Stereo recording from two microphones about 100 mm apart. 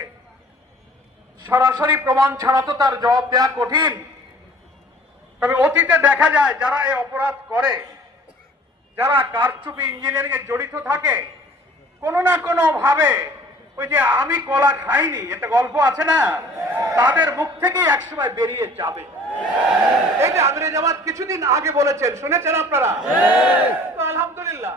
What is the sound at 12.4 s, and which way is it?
A man's voice, 20° right (ahead or behind).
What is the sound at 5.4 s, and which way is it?
A man's voice, 15° right (ahead or behind).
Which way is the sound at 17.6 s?
45° right (ahead or behind).